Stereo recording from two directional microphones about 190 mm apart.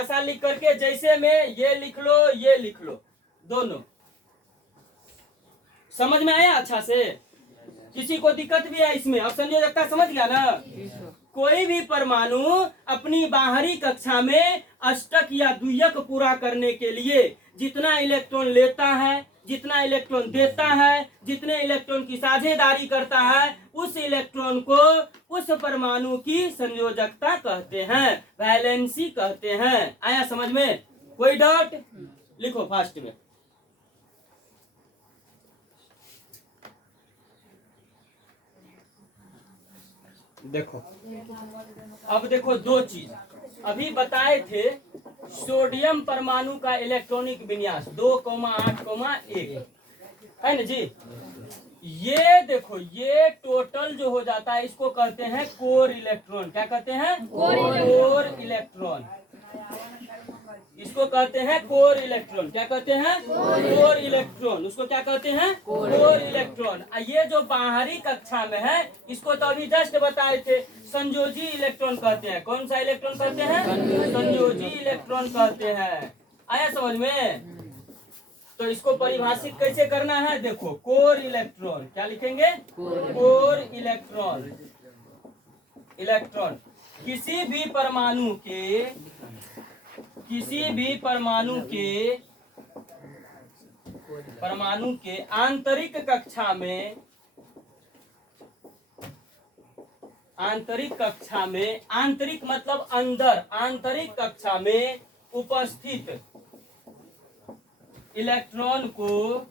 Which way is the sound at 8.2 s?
15° left (ahead or behind).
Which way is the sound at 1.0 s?
15° left (ahead or behind).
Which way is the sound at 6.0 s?
35° left (ahead or behind).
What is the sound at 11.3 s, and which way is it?
Speech, 10° left (ahead or behind).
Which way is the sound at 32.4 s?
30° left (ahead or behind).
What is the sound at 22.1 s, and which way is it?
A woman's voice, 10° left (ahead or behind).